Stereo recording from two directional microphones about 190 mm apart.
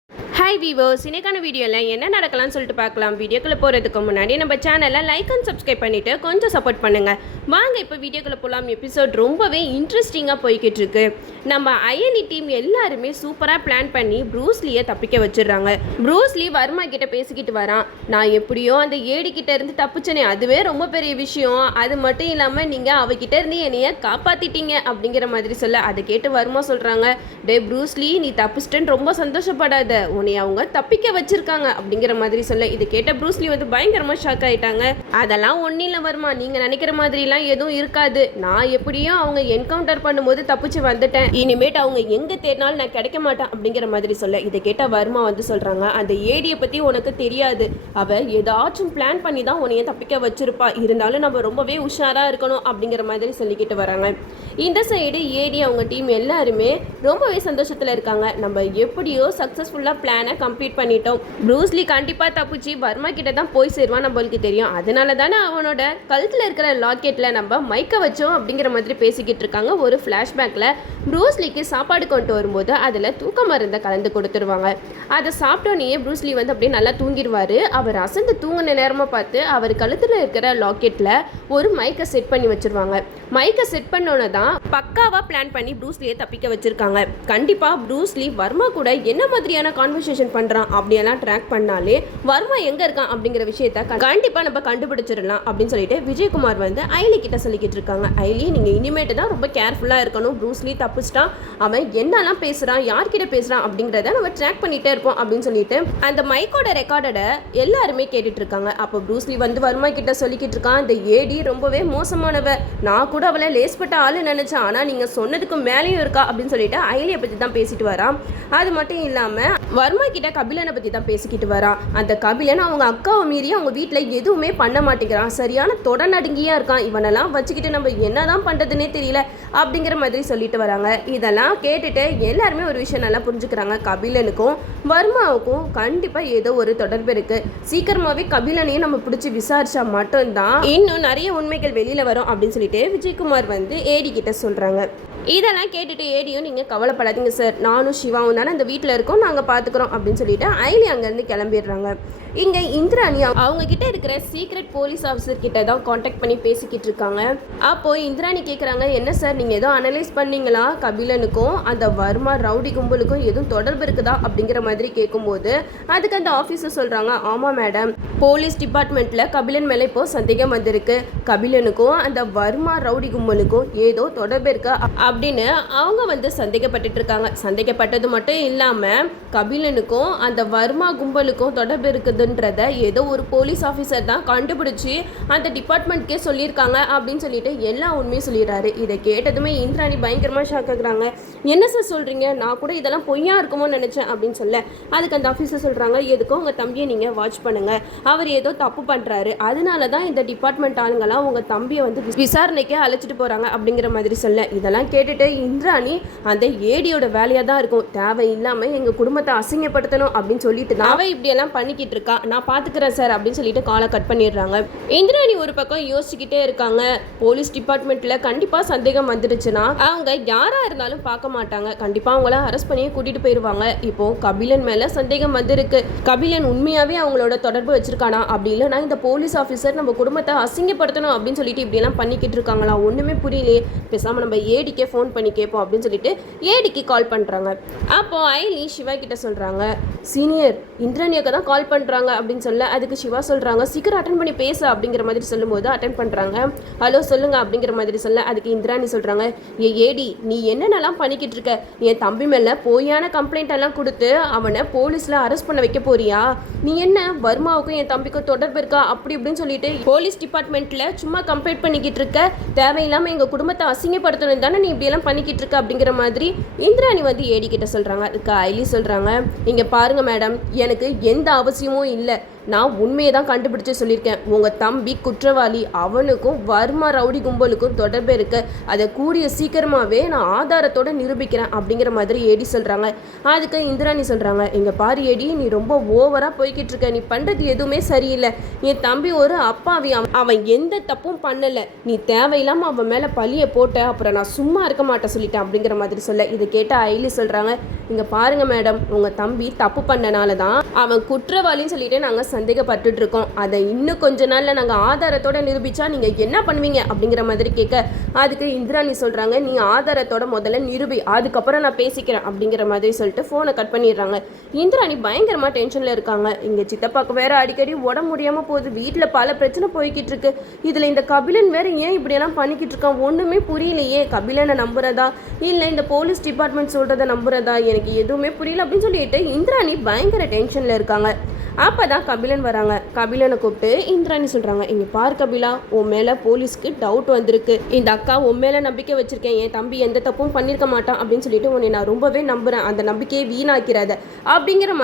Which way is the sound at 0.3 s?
40° left (ahead or behind).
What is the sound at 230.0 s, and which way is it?
A woman's voice, 20° left (ahead or behind).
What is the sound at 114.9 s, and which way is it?
A woman's voice, 10° left (ahead or behind).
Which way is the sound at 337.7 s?
35° left (ahead or behind).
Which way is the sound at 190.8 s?
30° left (ahead or behind).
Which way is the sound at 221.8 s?
25° left (ahead or behind).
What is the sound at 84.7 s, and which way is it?
A woman's voice, 50° left (ahead or behind).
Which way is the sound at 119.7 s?
30° left (ahead or behind).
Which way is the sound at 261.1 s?
20° left (ahead or behind).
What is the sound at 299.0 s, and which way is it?
A woman's voice, 15° left (ahead or behind).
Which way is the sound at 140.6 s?
35° left (ahead or behind).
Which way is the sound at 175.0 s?
30° left (ahead or behind).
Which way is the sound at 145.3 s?
40° left (ahead or behind).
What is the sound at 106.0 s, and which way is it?
A woman's voice, 35° left (ahead or behind).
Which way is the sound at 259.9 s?
30° left (ahead or behind).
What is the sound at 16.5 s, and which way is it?
A woman's voice, 20° left (ahead or behind).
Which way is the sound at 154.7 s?
25° left (ahead or behind).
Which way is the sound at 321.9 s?
15° left (ahead or behind).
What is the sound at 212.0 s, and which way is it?
A woman's voice, 35° left (ahead or behind).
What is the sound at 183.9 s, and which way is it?
A woman's voice, 30° left (ahead or behind).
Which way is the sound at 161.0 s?
20° left (ahead or behind).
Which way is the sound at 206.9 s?
25° left (ahead or behind).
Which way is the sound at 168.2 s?
35° left (ahead or behind).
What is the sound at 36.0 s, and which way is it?
A woman's voice, 20° left (ahead or behind).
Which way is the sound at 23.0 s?
20° left (ahead or behind).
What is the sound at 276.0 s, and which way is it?
Speech, 15° left (ahead or behind).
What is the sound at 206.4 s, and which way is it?
A woman's voice, 30° left (ahead or behind).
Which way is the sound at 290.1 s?
35° left (ahead or behind).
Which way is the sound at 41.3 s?
35° left (ahead or behind).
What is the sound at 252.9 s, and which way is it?
A woman's voice, 20° left (ahead or behind).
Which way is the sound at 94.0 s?
35° left (ahead or behind).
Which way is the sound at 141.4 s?
10° left (ahead or behind).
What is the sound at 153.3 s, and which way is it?
A woman's voice, 35° left (ahead or behind).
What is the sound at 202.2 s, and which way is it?
A woman's voice, 40° left (ahead or behind).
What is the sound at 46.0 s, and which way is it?
A woman's voice, 35° left (ahead or behind).